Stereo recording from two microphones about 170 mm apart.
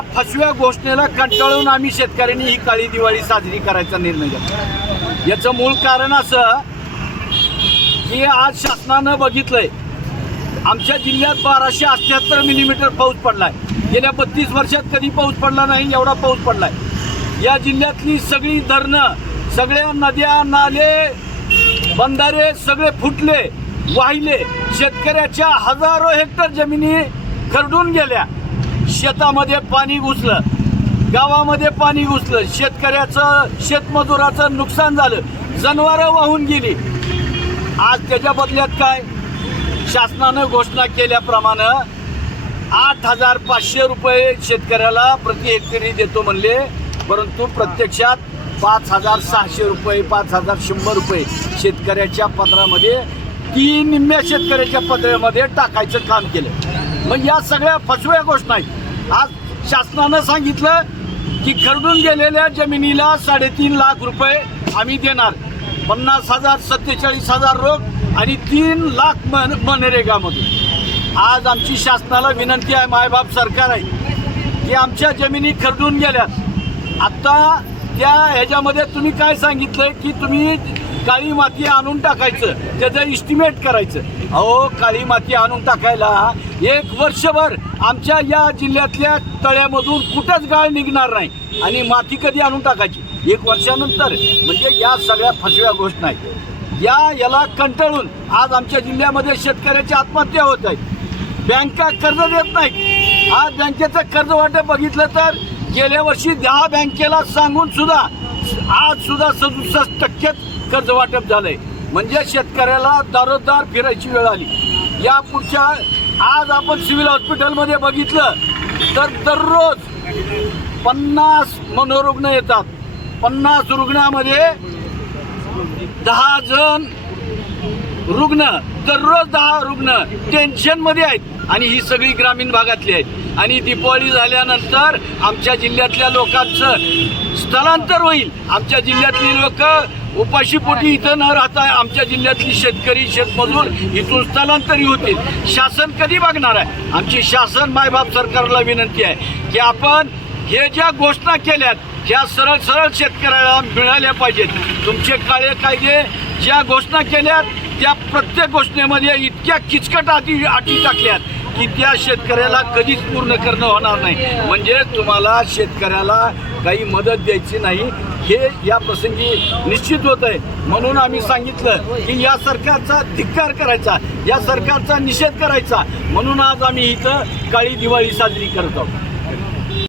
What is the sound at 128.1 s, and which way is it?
A man's voice, 15° left (ahead or behind).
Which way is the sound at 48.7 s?
25° left (ahead or behind).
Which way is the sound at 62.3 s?
30° left (ahead or behind).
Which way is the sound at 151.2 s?
15° left (ahead or behind).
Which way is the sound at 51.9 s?
25° left (ahead or behind).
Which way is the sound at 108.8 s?
50° left (ahead or behind).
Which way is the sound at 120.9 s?
30° left (ahead or behind).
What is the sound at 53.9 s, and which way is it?
Speech, 30° left (ahead or behind).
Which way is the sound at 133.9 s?
20° left (ahead or behind).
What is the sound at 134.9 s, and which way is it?
A man's voice, 20° left (ahead or behind).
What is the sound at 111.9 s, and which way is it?
A man's voice, 30° left (ahead or behind).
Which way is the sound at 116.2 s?
30° left (ahead or behind).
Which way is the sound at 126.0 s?
15° left (ahead or behind).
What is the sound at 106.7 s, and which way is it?
Speech, 15° left (ahead or behind).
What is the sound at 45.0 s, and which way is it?
Speech, 25° left (ahead or behind).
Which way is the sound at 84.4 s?
40° left (ahead or behind).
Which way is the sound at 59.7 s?
30° left (ahead or behind).